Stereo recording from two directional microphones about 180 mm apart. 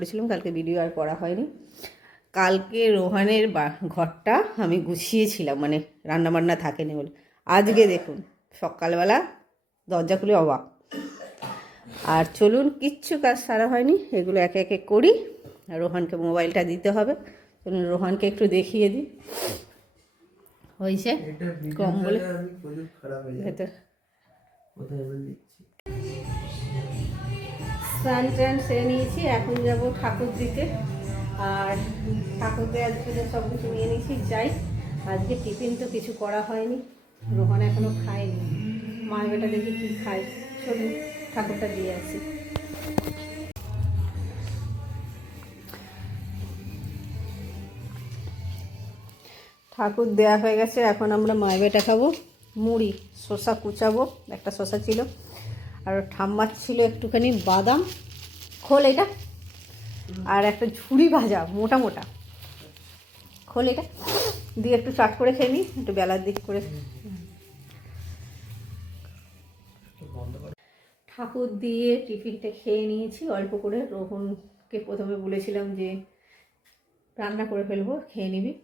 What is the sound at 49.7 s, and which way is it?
A woman's voice, 10° left (ahead or behind).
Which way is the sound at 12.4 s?
10° right (ahead or behind).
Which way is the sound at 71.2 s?
10° right (ahead or behind).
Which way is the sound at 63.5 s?
15° left (ahead or behind).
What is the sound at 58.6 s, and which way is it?
Speech, 10° left (ahead or behind).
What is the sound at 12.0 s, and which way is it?
Speech, 5° left (ahead or behind).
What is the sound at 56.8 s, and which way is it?
Speech, 40° left (ahead or behind).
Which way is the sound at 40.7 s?
Centre (ahead or behind).